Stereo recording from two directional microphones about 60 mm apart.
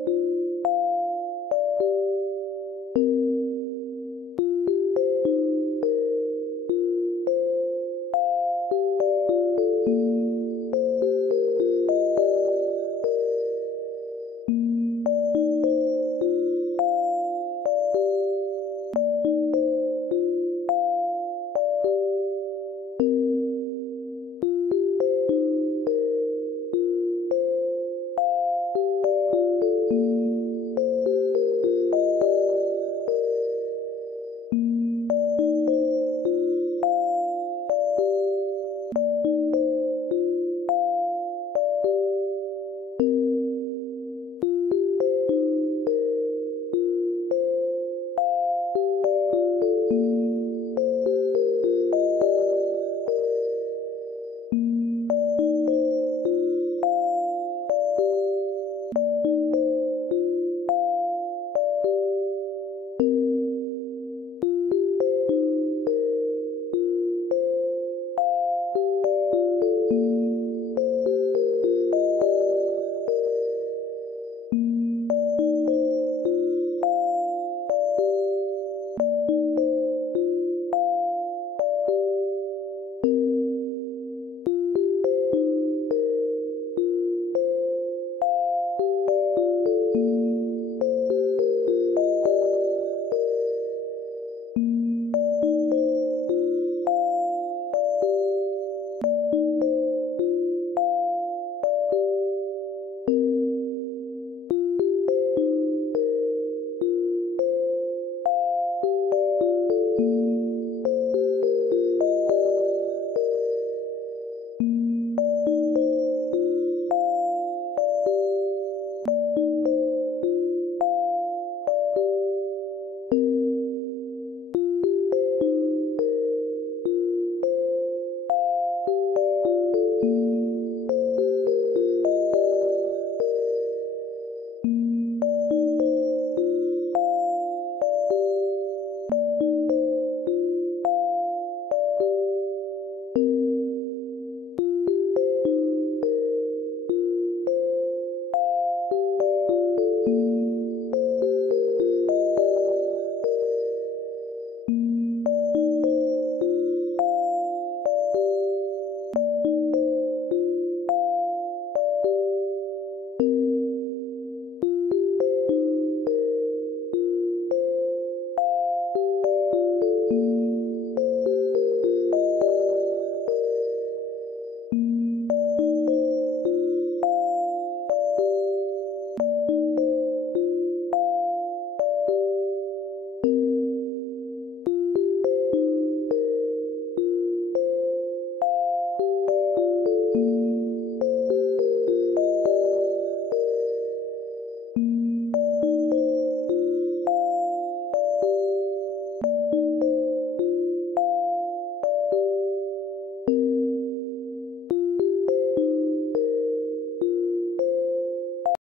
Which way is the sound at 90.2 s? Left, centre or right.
Left.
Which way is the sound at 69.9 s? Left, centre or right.
Left.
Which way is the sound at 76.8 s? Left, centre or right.
Centre.